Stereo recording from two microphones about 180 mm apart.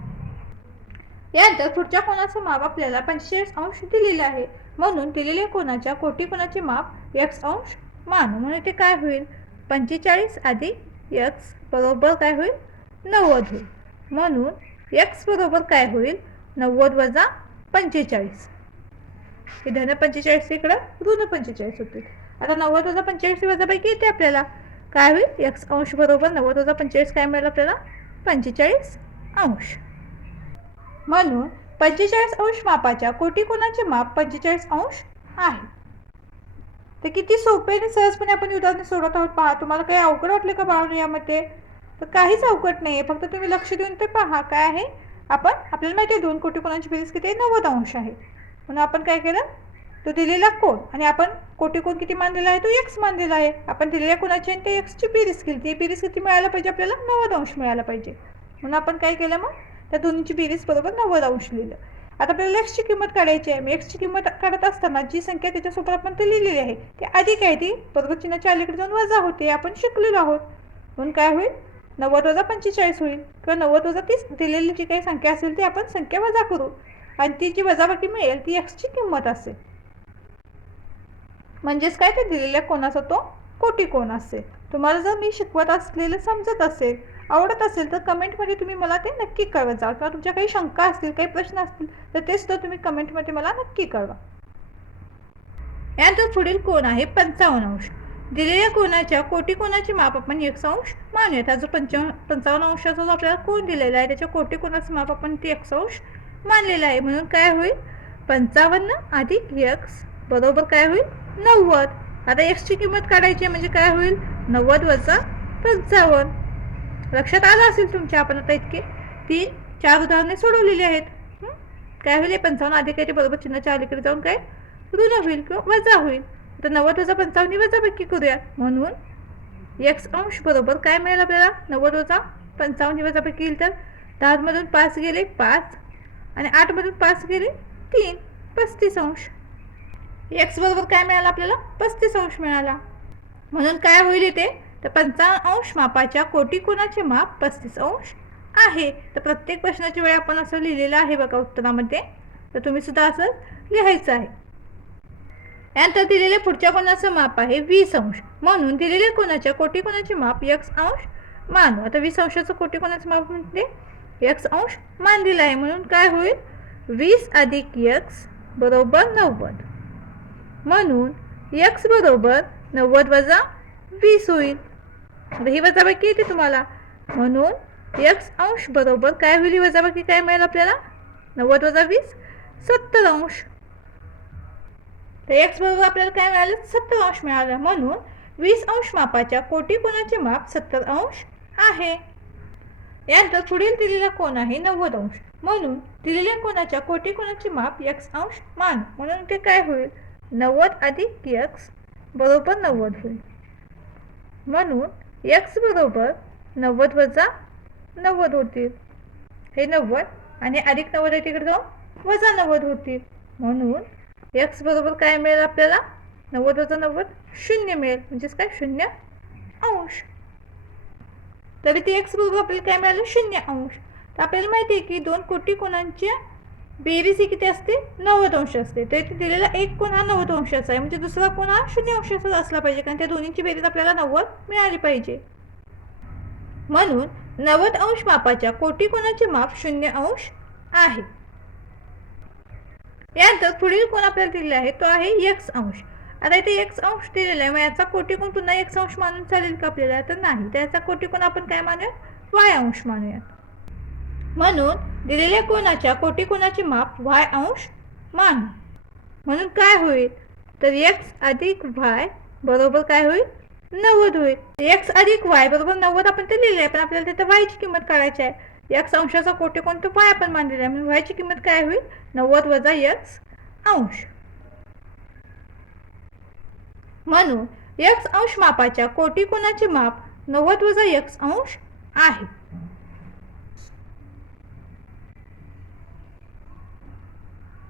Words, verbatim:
यानंतर पुढच्या कोनाचं माप आपल्याला पंचेचाळीस अंश दिलेलं आहे, म्हणून दिलेल्या कोनाच्या कोटी कोनाचे माप एक्स अंश मानू. म्हणून इथे काय होईल, पंचेचाळीस अधिक एक्स बरोबर काय होईल, नव्वद होईल. म्हणून एक्स बरोबर काय होईल, नव्वद वजा पंचेचाळीस. हे धन पंचेचाळीस इकडं ऋण पंचेचाळीस होते. आता नव्वद वजा पंचेचाळीस वजापैकी येते आपल्याला काय होईल, एक्स अंश बरोबर नव्वद वजा पंचेचाळीस काय मिळेल आपल्याला, पंचेचाळीस अंश. म्हणून पंचेचाळीस अंश मापाच्या कोटी कोनाचे माप पंचेचाळीस अंश आहे. तर किती सोपे आणि सहजपणे आपण उदाहरण सोडवत आहोत पहा. तुम्हाला काही अवघड वाटले का बाळांनो यामध्ये, तर काहीच अवघड नाही आहे, फक्त तुम्ही लक्ष देऊन ते पहा काय आहे. आपण आपल्याला माहिती आहे दोन कोटी कोणाची बेरीज किती आहे, नव्वद अंश आहे. म्हणून आपण काय केलं, तो दिलेला कोण आणि आपण कोटी कोण किती मानलेला आहे, तो एक्स मानलेला आहे. आपण दिलेल्या कोणाची आणि ते एक्सची बेरीज केली, ती बेरीज किती मिळायला पाहिजे आपल्याला, नव्वद अंश मिळायला पाहिजे. म्हणून आपण काय केलं, मग त्या दोन्हीची बेरीज बरोबर नव्वद अंश लिहिलं. आता आपल्याला एक्सची किंमत काढायची आहे. एक्सची किंमत काढत असताना जी संख्या त्याच्यासोबत आपण ती लिहिलेली आहे ती अधिक आहे, ती बरोबर चिन्हाच्या अलीकडे जाऊन वजा होते, आपण शिकलेलो आहोत. म्हणून काय होईल, नव्वद वजा पंचेचाळीस होईल किंवा नव्वद वजा तीस दिलेली जी काही संख्या असेल ती आपण संख्या वजा करू आणि ती जी वजाबाकी मिळेल ती एक्सची किंमत असेल. म्हणजेच काय, ते दिलेल्या कोणाचा तो कोटी कोण असेल. तुम्हाला जर मी शिकवत असलेलं समजत असेल, आवडत असेल तर कमेंटमध्ये तुम्ही मला ते नक्की कळवत जा किंवा तुमच्या काही शंका असतील, काही प्रश्न असतील तर ते सुद्धा तुम्ही कमेंटमध्ये मला नक्की कळवा. यानंतर पुढील कोण आहे पंचावन्न अंश. दिलेल्या कोणाच्या कोटी कोणाचे माप आपण एक्स अंश मानूयात. हा जो पंचावन्न पंचावन्न अंशाचा जो आपल्याला कोण दिलेला आहे त्याच्या कोटी कोणाचं माप आपण ते एक्स अंश मानलेलं आहे. म्हणून काय होईल, पंचावन्न अधिक एक्स बरोबर काय होईल, नव्वद. आता एक्सची किंमत काढायची म्हणजे काय होईल, नव्वद वजा पंचावन्न. लक्षात आलं असेल तुमच्या. आपण आता इतके तीन चार उदाहरणे सोडवलेली आहेत. काय होईल, पंचावन्न अधिक आहे ते बरोबर चिन्हाच्या अलीकडे जाऊन काय ऋण होईल किंवा वजा होईल. तर नव्वद वजा पंचावन्न वजापैकी करूया. म्हणून एक्स अंश बरोबर काय मिळेल आपल्याला, नव्वद वजा पंचावन्न वजापैकी येईल तर दहामधून पाच गेले पाच आणि आठमधून पाच गेले तीन, पस्तीस अंश. एक्स बरोबर काय मिळाला आपल्याला, पस्तीस अंश मिळाला. म्हणून काय होईल इथे, तर पंचावन्न अंश मापाच्या कोटी कोणाचे माप पस्तीस अंश आहे. तर प्रत्येक प्रश्नाच्या वेळी आपण असं लिहिलेलं आहे बघा उत्तरामध्ये, तर तुम्ही सुद्धा असं लिहायचं आहे. यानंतर दिलेल्या पुढच्या कोणाचं माप आहे वीस अंश. म्हणून दिलेल्या कोणाच्या कोटी कोणाचे माप एक्स अंश मानू. आता वीस अंशाचं कोटी कोणाचं माप म्हणजे एक्स अंश मानलेलं आहे. म्हणून काय होईल, वीस अधिक एक्स बरोबर नव्वद. म्हणून एक्स बरोबर नव्वद वजा वीस होईल. ही वजाबाकी येते तुम्हाला. म्हणून एक्स अंश बरोबर काय होईल, वजाबाकी काय मिळेल आपल्याला, नव्वद वजा वीस सत्तर अंश. तर एक्स बरोबर आपल्याला काय मिळालं, सत्तर अंश मिळालं. म्हणून वीस अंश मापाच्या कोटी कोणाचे माप सत्तर अंश आहे. यानंतर पुढील दिलेला कोण आहे नव्वद अंश. म्हणून दिलेल्या कोणाच्या कोटी कोणाचे माप एक्स अंश मान. म्हणून ते काय होईल, नव्वद अधिक एक्स बरोबर नव्वद होईल. म्हणून एक्स बरोबर नव्वद वजा नव्वद होतील. हे नव्वद आणि अधिक नव्वद आहे तिकडे जाऊन वजा नव्वद होतील. म्हणून एक्स बरोबर काय मिळेल आपल्याला, नव्वद वजा नव्वद शून्य मिळेल. म्हणजेच काय, शून्य अंश. तरी ते एक्स बरोबर आपल्याला काय मिळालं, शून्य अंश. तर आपल्याला माहिती आहे की दोन कोटी कोणांच्या बेरीज ही किती असते, नव्वद अंश असते. तर इथे दिलेला एक कोण हा नव्वद अंशाचा आहे, म्हणजे दुसरा कोण हा शून्य अंशाचा असला पाहिजे, कारण त्या दोन्हीची बेरीज आपल्याला नव्वद मिळाली पाहिजे. म्हणून नव्वद अंश मापाच्या कोटी कोणाचे माप शून्य अंश आहे. यानंतर पुढील कोण आपल्याला दिलेला आहे तो आहे एक्स अंश. आता इथे एक्स अंश दिलेला आहे, मग याचा कोटी कोण पुन्हा एक्स अंश मानून चालेल का आपल्याला, तर नाही. त्याचा कोटी कोण आपण काय मानूयात, वाय अंश मानूयात. म्हणून दिलेल्या कोणाच्या कोटी कोणाचे माप वाय अंश मानू. म्हणून काय होईल, तर एक्स अधिक वाय बरोबर काय होईल, नव्वद होईल. एक्स अधिक वाय बरोबर नव्वद आपण ते लिहिले आहे, पण आपल्याला तिथे वायची किंमत काढायची आहे. एक्स अंशाचा कोटी कोण तो वाय आपण मानलेला आहे. म्हणून वायची किंमत काय होईल, नव्वद वजा एक्स अंश. म्हणून एक्स अंश मापाच्या कोटी कोणाचे माप नव्वद वजा एक्स अंश आहे.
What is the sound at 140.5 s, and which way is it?
A woman's voice, 45° right (ahead or behind).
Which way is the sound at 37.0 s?
25° right (ahead or behind).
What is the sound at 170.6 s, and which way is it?
A woman's voice, 55° right (ahead or behind).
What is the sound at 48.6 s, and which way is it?
A woman's voice, 25° right (ahead or behind).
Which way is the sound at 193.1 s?
35° right (ahead or behind).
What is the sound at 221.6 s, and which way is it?
A woman's voice, 35° right (ahead or behind).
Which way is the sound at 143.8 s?
45° right (ahead or behind).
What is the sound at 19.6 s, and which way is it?
A woman's voice, 45° right (ahead or behind).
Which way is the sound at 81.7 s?
25° right (ahead or behind).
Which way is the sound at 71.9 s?
30° right (ahead or behind).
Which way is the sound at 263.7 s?
50° right (ahead or behind).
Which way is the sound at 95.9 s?
40° right (ahead or behind).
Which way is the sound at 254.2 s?
40° right (ahead or behind).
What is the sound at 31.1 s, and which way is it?
A woman's voice, 25° right (ahead or behind).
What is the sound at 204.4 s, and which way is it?
A woman's voice, 60° right (ahead or behind).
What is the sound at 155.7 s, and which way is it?
A woman's voice, 45° right (ahead or behind).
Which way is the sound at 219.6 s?
50° right (ahead or behind).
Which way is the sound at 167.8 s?
55° right (ahead or behind).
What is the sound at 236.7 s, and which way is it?
A woman's voice, 40° right (ahead or behind).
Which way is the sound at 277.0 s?
40° right (ahead or behind).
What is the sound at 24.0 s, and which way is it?
A woman's voice, 45° right (ahead or behind).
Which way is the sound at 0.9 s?
25° right (ahead or behind).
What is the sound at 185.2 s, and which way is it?
A woman's voice, 40° right (ahead or behind).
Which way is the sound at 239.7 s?
40° right (ahead or behind).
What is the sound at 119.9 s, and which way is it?
A woman's voice, 50° right (ahead or behind).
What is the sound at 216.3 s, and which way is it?
A woman's voice, 50° right (ahead or behind).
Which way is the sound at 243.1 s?
45° right (ahead or behind).